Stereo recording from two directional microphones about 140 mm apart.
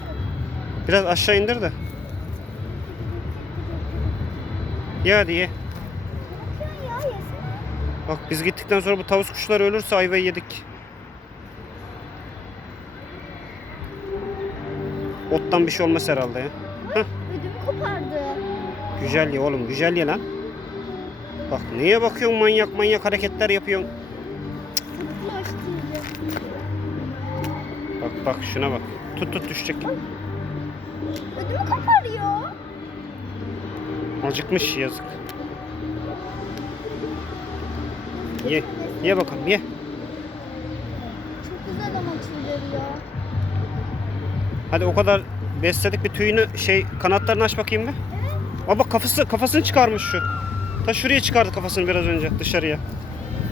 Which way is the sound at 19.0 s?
20° right (ahead or behind).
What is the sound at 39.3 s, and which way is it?
Speech, 10° right (ahead or behind).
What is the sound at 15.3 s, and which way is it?
Speech, 25° right (ahead or behind).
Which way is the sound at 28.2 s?
15° right (ahead or behind).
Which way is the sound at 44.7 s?
15° right (ahead or behind).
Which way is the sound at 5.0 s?
20° right (ahead or behind).